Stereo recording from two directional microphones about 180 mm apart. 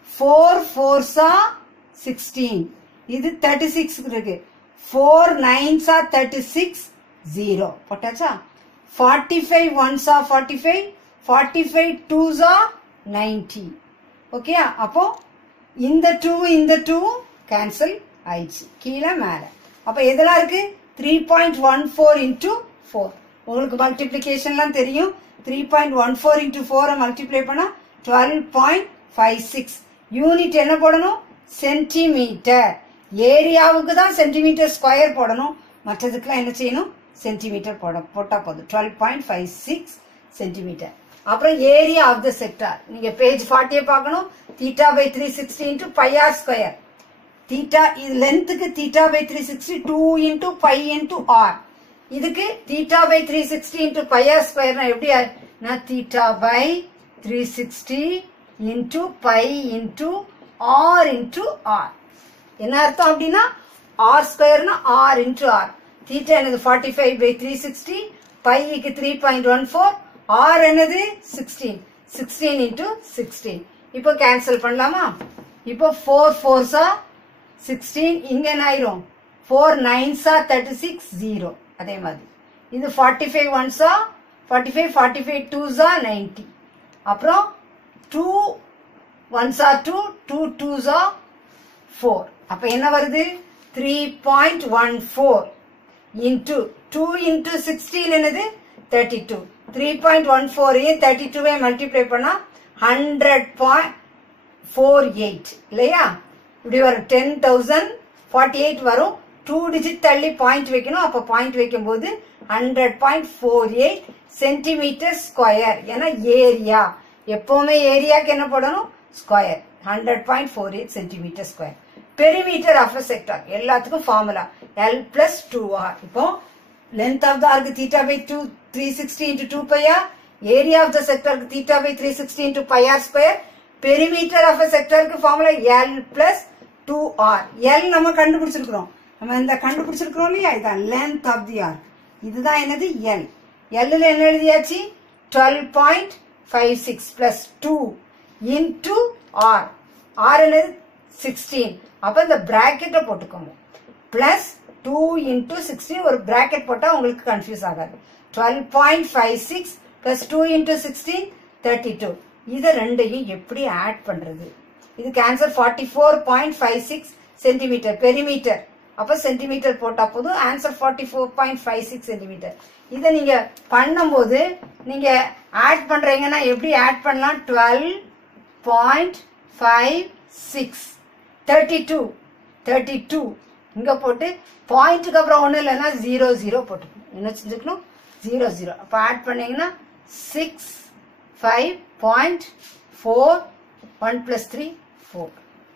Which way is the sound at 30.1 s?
20° left (ahead or behind).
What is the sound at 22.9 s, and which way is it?
A woman's voice, 25° left (ahead or behind).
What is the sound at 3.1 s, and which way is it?
Speech, 15° left (ahead or behind).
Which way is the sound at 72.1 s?
10° left (ahead or behind).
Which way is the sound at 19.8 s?
20° left (ahead or behind).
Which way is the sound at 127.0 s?
15° left (ahead or behind).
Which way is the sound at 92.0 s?
10° left (ahead or behind).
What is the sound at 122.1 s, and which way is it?
A woman's voice, 10° left (ahead or behind).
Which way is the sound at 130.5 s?
15° left (ahead or behind).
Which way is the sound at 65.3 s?
15° left (ahead or behind).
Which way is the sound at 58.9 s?
Centre (ahead or behind).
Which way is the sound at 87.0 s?
10° left (ahead or behind).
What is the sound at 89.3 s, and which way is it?
A woman's voice, 10° left (ahead or behind).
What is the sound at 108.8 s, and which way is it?
A woman's voice, 10° left (ahead or behind).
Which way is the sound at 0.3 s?
20° left (ahead or behind).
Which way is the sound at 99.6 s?
10° left (ahead or behind).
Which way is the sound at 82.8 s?
10° left (ahead or behind).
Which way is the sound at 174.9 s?
Centre (ahead or behind).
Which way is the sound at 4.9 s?
20° left (ahead or behind).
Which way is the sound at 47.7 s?
15° left (ahead or behind).